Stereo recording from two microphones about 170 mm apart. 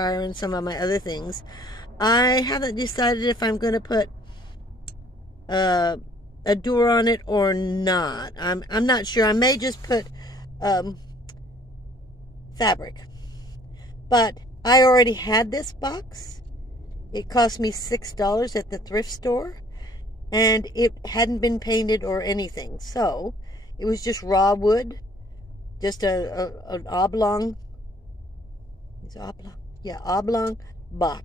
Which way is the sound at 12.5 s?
25° left (ahead or behind).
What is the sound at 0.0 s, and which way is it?
Speech, 25° left (ahead or behind).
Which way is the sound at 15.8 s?
25° left (ahead or behind).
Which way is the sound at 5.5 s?
25° left (ahead or behind).